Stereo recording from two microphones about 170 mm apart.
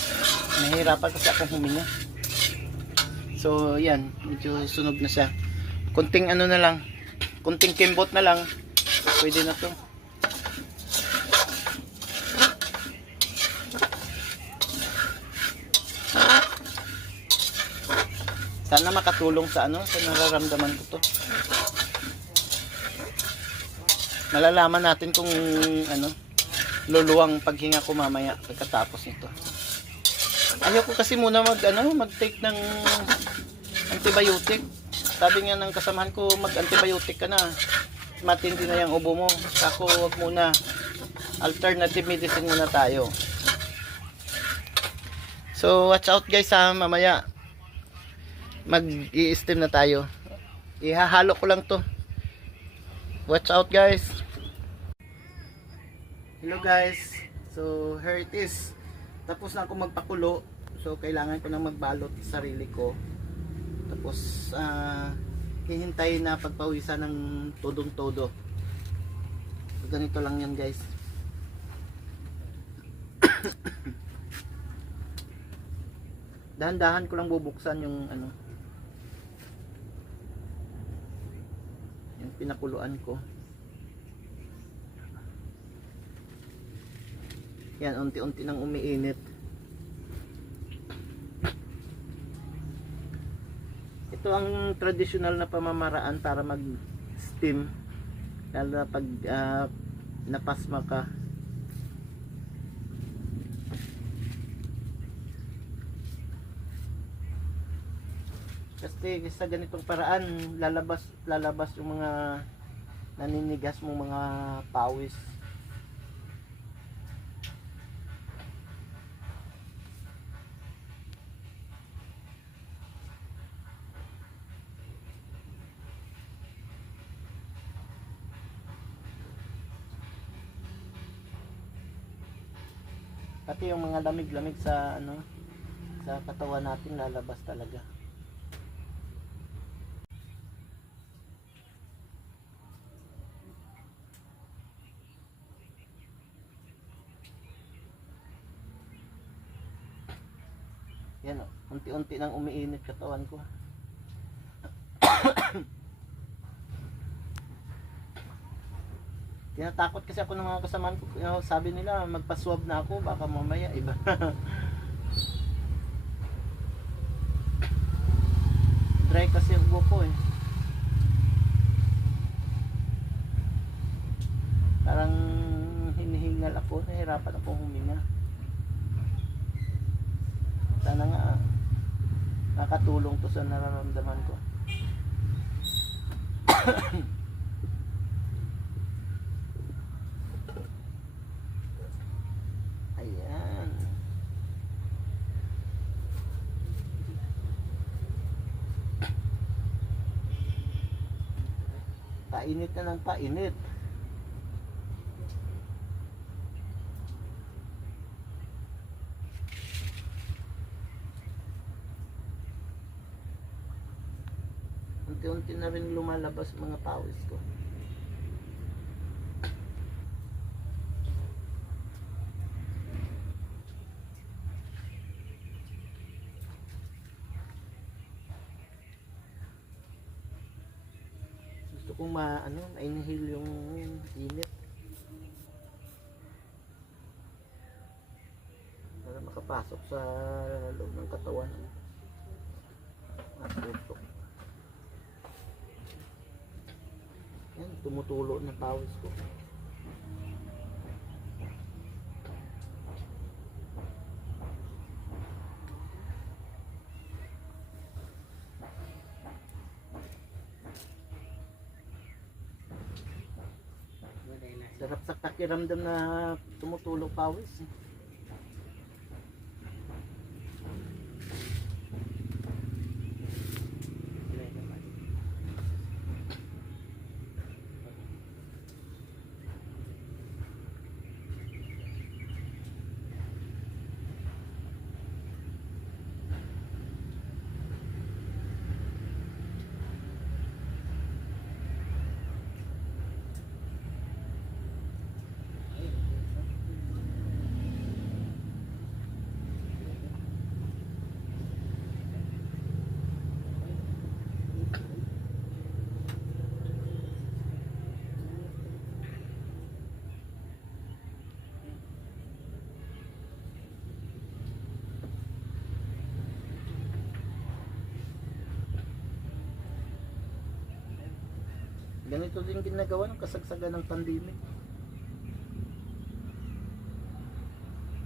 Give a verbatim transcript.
Nahihirapan kasi akong huminga. So yan, medyo sunog na siya. Kunting ano na lang, kunting kimbot na lang, pwede na to. Sana makatulong sa ano, sa nararamdaman ko to. Malalaman natin kung ano, luluwang paghinga ko mamaya pagkatapos nito. Ayoko kasi muna mag ano, mag-take ng antibiotic. Sabi nga ng kasamahan ko, mag-antibiotic ka na. Matindi na yung ubo mo. Ako, wag muna. Alternative medicine muna tayo. So, watch out guys ha, mamaya. Mag-i-steam na tayo. Ihahalo ko lang to. Watch out guys. Hello guys. So, here it is. Tapos na ako magpakulo. So, kailangan ko na magbalot sa sarili ko. Tapos, uh, hihintayin na pagpawisan ng todong-todo. So, ganito lang yan guys. Dahan-dahan ko lang bubuksan yung ano, yung pinakuluan ko. Yan, unti-unti nang umiinit. Ito ang traditional na pamamaraan para mag-steam. Lalo na pag uh, napasma ka. Kasi sa ganitong paraan, lalabas, lalabas yung mga naninigas mong mga pawis. Pati yung mga lamig-lamig sa ano, sa katawan natin lalabas talaga. Yan o, unti-unti nang umiinit katawan ko. Tinatakot kasi ako ng mga kasamaan ko. Sabi nila magpa-swab na ako, baka mamaya iba. Dry kasi yung buko eh. Parang hinihingal ako, nahirapan ako huminga. Sana nga ah, nakatulong to sa nararamdaman ko. Ayan. Painit na ng painit. Unti-unti na rin lumalabas mga pawis ko. Gusto kong ma ano, ma-inhale yung init para makapasok sa loob ng katawan at puso. Yan, tumutulo na pawis ko. Sarap sa pakiramdam na tumutulo pawis. Ganito din ginagawa ng kasagsagan ng pandemic.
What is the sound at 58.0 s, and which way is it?
Speech, 20° left (ahead or behind).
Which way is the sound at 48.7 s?
5° left (ahead or behind).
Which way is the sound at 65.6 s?
20° left (ahead or behind).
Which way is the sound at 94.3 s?
15° left (ahead or behind).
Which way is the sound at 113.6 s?
10° left (ahead or behind).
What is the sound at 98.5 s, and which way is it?
Speech, 10° left (ahead or behind).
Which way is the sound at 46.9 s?
Centre (ahead or behind).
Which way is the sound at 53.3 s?
5° left (ahead or behind).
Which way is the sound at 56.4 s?
20° left (ahead or behind).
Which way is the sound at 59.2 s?
15° left (ahead or behind).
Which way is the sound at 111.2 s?
10° left (ahead or behind).